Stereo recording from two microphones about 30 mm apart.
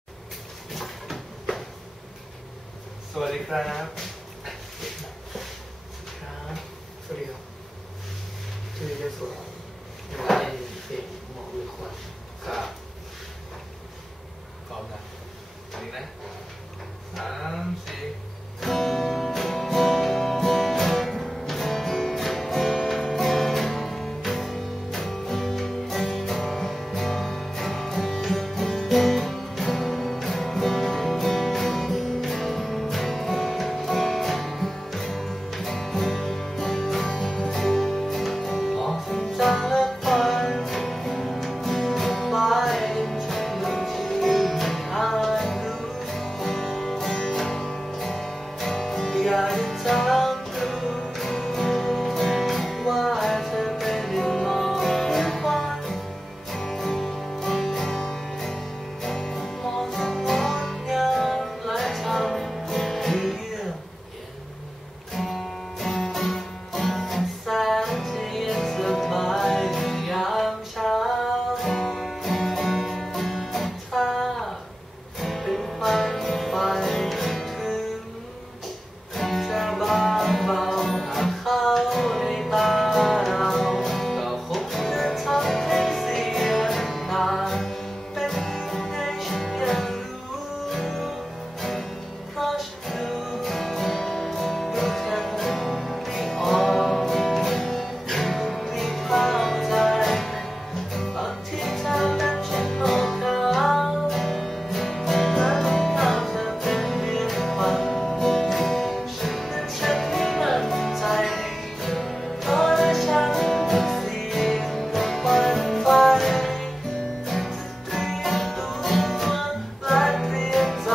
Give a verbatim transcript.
สวัสดีครับครับสวัสดีครับชื่อเจสุรว่าเป็นหมอวิเคราะห์ครับพร้อมนะนี่นะสามสี่อยากจะถามดูว่าเธอเป็นหมอหรือควันมองสงดงามและทำให้เยือกเย็นแสงที่เย็นสบายในยามเช้าถ้าเป็นควันไฟบางเบาหากเข้าในตาเราก็คงจะทำให้เสียตาเป็นยังไงฉันอยากรู้เพราะฉันดูดูเธอไม่ออกไม่เข้าใจบางทีเธอเป็นฉันมองเขาและมองเขาเธอเป็นเพียงความ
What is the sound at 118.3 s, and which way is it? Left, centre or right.
Music, centre.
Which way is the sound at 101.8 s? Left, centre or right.
Centre.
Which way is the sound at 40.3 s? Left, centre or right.
Centre.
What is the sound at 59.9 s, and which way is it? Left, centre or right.
Music, centre.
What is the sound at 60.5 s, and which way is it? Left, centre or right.
Music, centre.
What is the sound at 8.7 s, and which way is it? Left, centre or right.
Music, centre.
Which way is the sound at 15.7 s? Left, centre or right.
Centre.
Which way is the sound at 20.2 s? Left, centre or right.
Centre.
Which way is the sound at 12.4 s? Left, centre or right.
Centre.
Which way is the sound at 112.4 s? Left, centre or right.
Centre.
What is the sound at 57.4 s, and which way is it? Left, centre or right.
Music, centre.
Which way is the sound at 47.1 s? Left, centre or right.
Left.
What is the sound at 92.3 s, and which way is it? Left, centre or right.
Music, centre.